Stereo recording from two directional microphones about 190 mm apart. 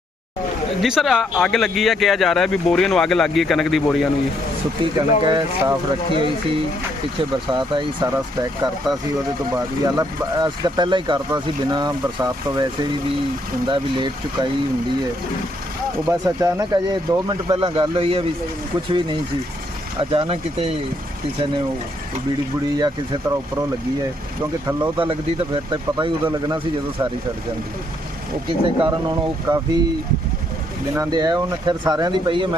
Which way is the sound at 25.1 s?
25° right (ahead or behind).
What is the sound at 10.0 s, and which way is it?
Speech, 20° right (ahead or behind).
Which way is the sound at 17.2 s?
25° right (ahead or behind).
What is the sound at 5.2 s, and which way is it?
Speech, 25° right (ahead or behind).